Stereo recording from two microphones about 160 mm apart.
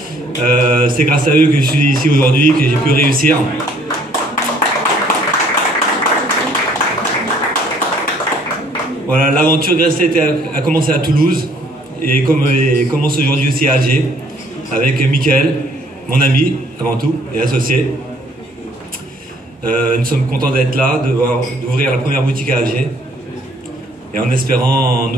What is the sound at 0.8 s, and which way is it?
A man's voice, 60° right (ahead or behind).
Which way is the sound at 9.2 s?
65° right (ahead or behind).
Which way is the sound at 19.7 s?
60° right (ahead or behind).